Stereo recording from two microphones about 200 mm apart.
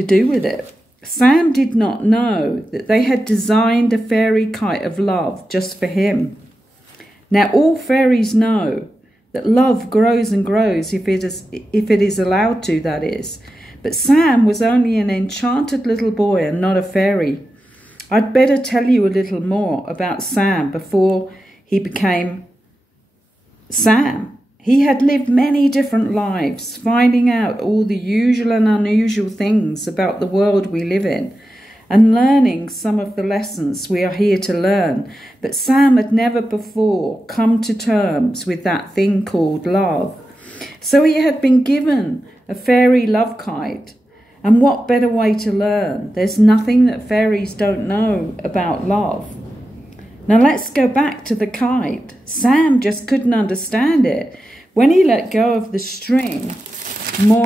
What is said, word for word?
to do with it. Sam did not know that they had designed a fairy kite of love just for him. Now, all fairies know that love grows and grows if it is, if it is allowed to, that is. But Sam was only an enchanted little boy and not a fairy. I'd better tell you a little more about Sam before he became Sam. He had lived many different lives, finding out all the usual and unusual things about the world we live in, and learning some of the lessons we are here to learn. But Sam had never before come to terms with that thing called love. So he had been given a fairy love kite. And what better way to learn? There's nothing that fairies don't know about love. Now let's go back to the kite. Sam just couldn't understand it. When he let go of the string, more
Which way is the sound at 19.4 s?
5° left (ahead or behind).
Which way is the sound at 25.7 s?
Centre (ahead or behind).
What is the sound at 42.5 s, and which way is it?
Speech, centre (ahead or behind).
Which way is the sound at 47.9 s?
5° left (ahead or behind).